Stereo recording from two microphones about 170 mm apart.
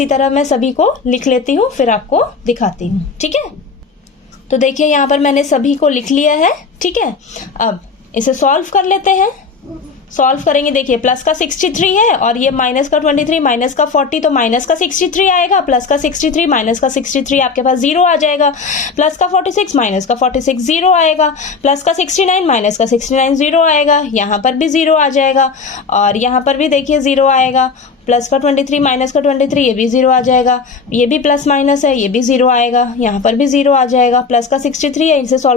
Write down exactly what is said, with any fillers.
इसी तरह मैं सभी को लिख लेती हूँ, फिर आपको दिखाती हूँ। ठीक है, तो देखिए यहाँ पर मैंने सभी को लिख लिया है। ठीक है, अब इसे सॉल्व कर लेते हैं। सॉल्व करेंगे, देखिए प्लस का सिक्सटी थ्री है और ये माइनस का ट्वेंटी थ्री, माइनस का फोर्टी, तो माइनस का सिक्सटी थ्री आएगा, प्लस का सिक्सटी थ्री, माइनस का सिक्सटी थ्री, आपके पास जीरो आ जाएगा। प्लस का फोर्टी सिक्स, माइनस का फोर्टी सिक्स, जीरो आएगा। प्लस का सिक्सटी नाइन, माइनस का सिक्सटी नाइन, जीरो आएगा। यहाँ पर भी जीरो आ जाएगा और यहाँ पर भी देखिए जीरो आएगा। प्लस का ट्वेंटी थ्री, माइनस का ट्वेंटी थ्री, ये भी जीरो आ जाएगा। ये भी प्लस माइनस है, ये भी जीरो आएगा। यहाँ पर भी जीरो आ जाएगा। प्लस का सिक्सटी थ्री है, इसे सॉल्व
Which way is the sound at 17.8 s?
45° left (ahead or behind).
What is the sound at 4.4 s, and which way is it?
A woman's voice, 45° left (ahead or behind).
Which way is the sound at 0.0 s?
45° left (ahead or behind).